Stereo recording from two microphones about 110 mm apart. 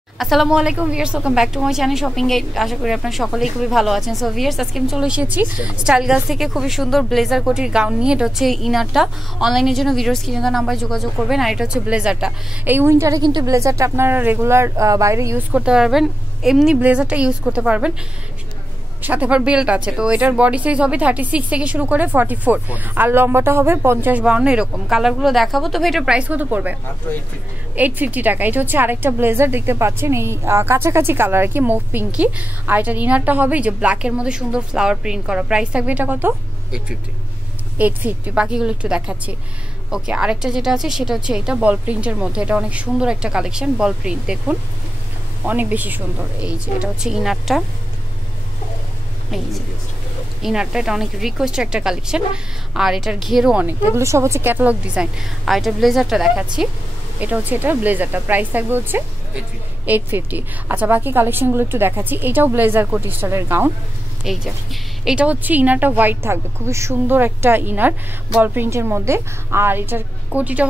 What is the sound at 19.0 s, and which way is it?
Speech, 15° right (ahead or behind).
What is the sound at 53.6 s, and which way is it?
A woman's voice, 25° right (ahead or behind).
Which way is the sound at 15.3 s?
10° right (ahead or behind).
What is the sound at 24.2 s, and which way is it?
Speech, 10° right (ahead or behind).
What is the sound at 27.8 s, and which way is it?
A woman's voice, 15° right (ahead or behind).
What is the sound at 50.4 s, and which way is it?
A woman's voice, 5° right (ahead or behind).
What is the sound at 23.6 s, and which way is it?
A woman's voice, 20° right (ahead or behind).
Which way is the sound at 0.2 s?
Centre (ahead or behind).